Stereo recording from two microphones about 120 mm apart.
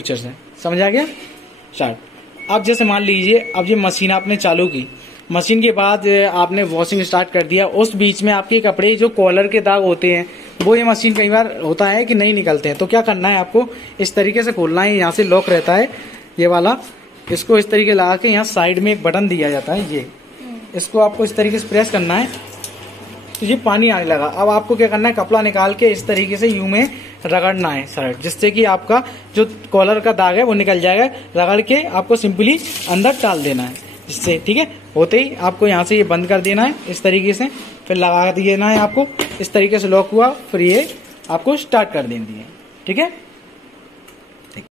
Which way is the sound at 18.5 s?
50° left (ahead or behind).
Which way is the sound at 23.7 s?
30° left (ahead or behind).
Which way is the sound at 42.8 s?
20° left (ahead or behind).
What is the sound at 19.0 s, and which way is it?
Speech, 30° left (ahead or behind).